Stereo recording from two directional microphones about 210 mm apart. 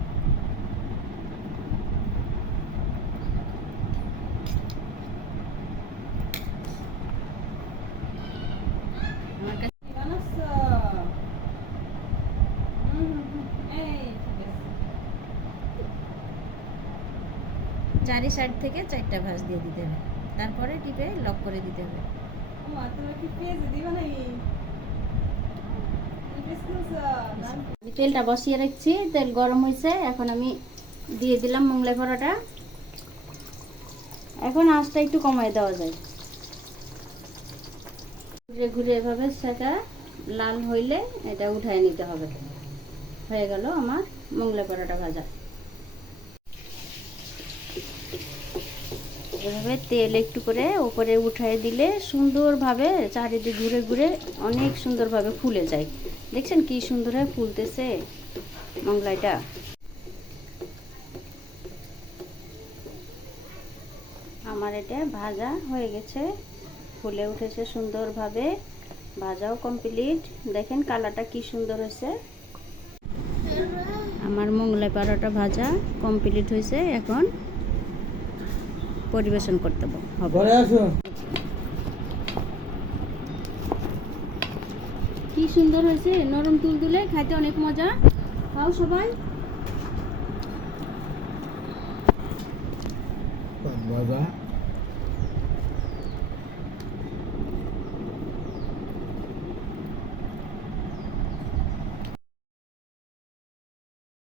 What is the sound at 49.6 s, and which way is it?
Speech, 5° left (ahead or behind).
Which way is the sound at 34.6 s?
Centre (ahead or behind).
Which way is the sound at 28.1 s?
20° right (ahead or behind).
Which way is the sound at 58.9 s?
Centre (ahead or behind).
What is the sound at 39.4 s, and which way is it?
A woman's voice, 25° right (ahead or behind).